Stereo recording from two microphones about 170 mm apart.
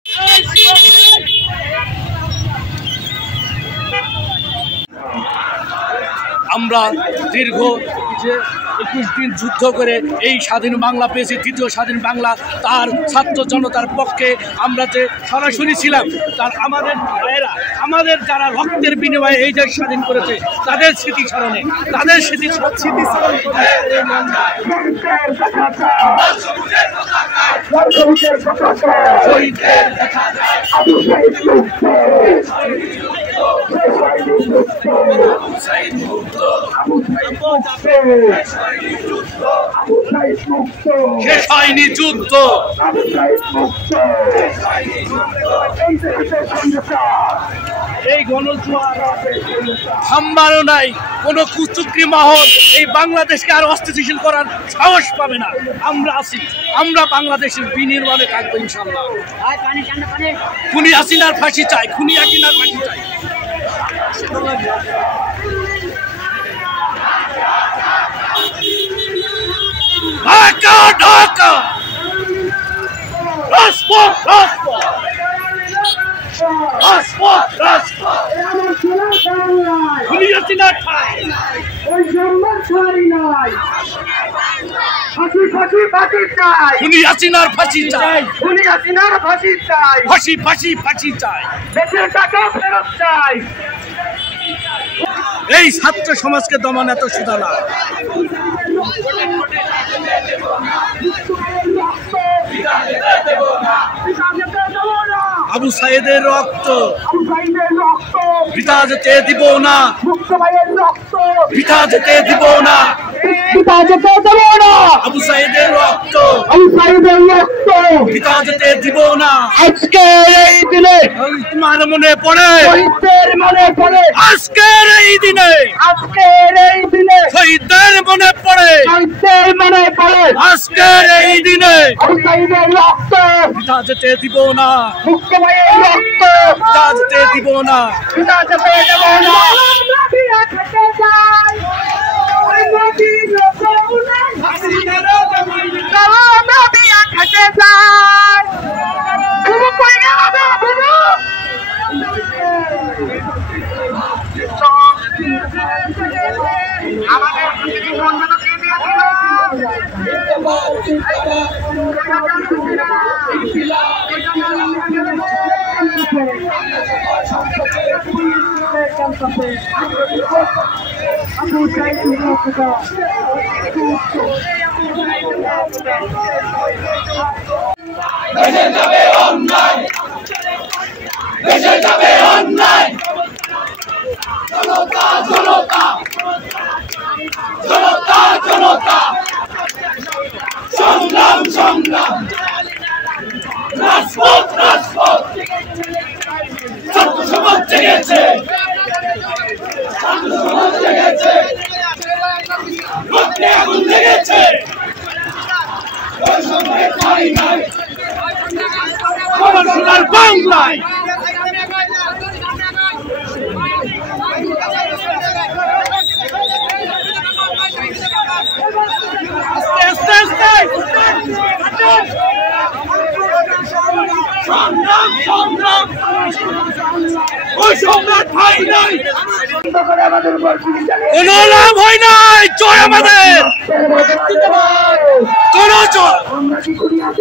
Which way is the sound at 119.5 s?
40° right (ahead or behind).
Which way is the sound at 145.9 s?
25° right (ahead or behind).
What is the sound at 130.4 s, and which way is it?
A man's voice, 5° right (ahead or behind).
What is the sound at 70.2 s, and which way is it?
Battle cry, 10° left (ahead or behind).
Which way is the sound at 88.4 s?
20° right (ahead or behind).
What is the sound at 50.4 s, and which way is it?
A man's voice, 5° right (ahead or behind).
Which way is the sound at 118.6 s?
Centre (ahead or behind).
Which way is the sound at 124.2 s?
Centre (ahead or behind).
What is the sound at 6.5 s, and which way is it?
A man's voice, centre (ahead or behind).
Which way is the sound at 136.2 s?
15° right (ahead or behind).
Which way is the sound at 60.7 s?
Centre (ahead or behind).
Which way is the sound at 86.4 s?
Centre (ahead or behind).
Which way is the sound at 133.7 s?
5° left (ahead or behind).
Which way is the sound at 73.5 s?
10° right (ahead or behind).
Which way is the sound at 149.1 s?
Centre (ahead or behind).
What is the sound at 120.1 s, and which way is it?
A man's voice, 30° right (ahead or behind).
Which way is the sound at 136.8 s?
Centre (ahead or behind).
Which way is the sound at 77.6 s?
10° left (ahead or behind).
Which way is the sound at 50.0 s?
10° left (ahead or behind).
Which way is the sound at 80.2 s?
5° left (ahead or behind).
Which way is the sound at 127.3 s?
Centre (ahead or behind).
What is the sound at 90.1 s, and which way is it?
A man's voice, centre (ahead or behind).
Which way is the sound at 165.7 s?
30° right (ahead or behind).